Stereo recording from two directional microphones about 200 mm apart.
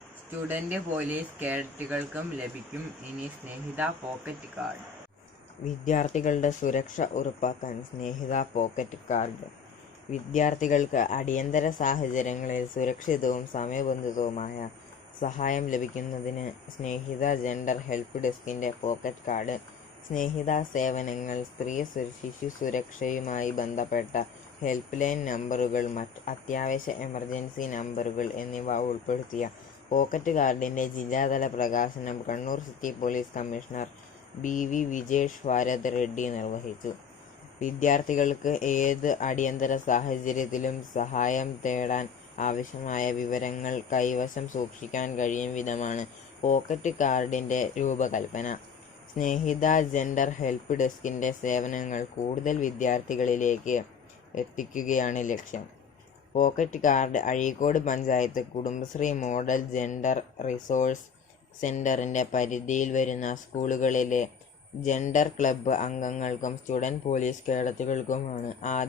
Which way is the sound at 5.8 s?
40° left (ahead or behind).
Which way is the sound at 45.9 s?
35° left (ahead or behind).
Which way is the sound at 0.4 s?
10° right (ahead or behind).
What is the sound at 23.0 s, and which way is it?
Speech, 40° left (ahead or behind).